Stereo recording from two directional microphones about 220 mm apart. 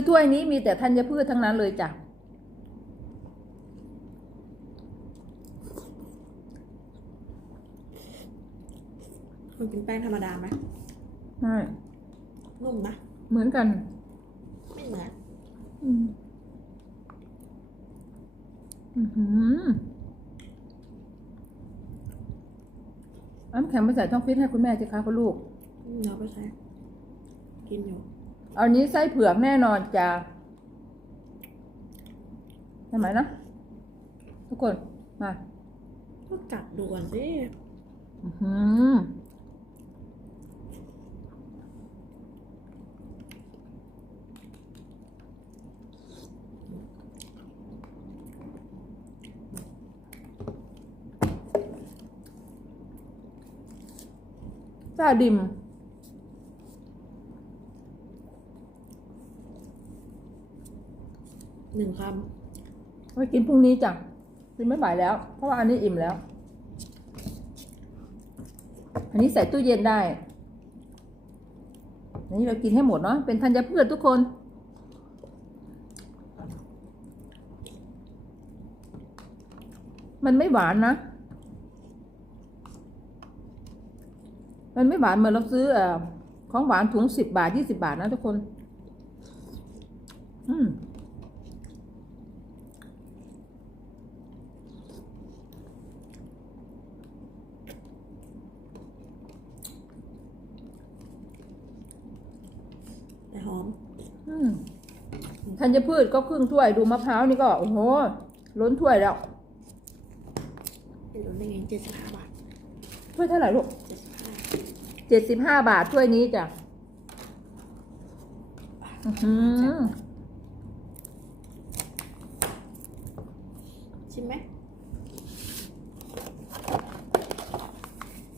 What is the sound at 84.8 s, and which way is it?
A woman's voice, 5° right (ahead or behind).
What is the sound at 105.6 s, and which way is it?
A woman's voice, 5° right (ahead or behind).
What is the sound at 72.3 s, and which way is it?
A woman's voice, centre (ahead or behind).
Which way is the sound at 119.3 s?
Centre (ahead or behind).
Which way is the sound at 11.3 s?
5° right (ahead or behind).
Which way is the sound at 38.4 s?
Centre (ahead or behind).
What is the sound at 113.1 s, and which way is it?
A woman's voice, 5° right (ahead or behind).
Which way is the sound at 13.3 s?
5° right (ahead or behind).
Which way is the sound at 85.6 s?
5° right (ahead or behind).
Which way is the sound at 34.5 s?
Centre (ahead or behind).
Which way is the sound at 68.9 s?
Centre (ahead or behind).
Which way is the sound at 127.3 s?
30° right (ahead or behind).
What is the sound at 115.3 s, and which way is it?
A woman's voice, centre (ahead or behind).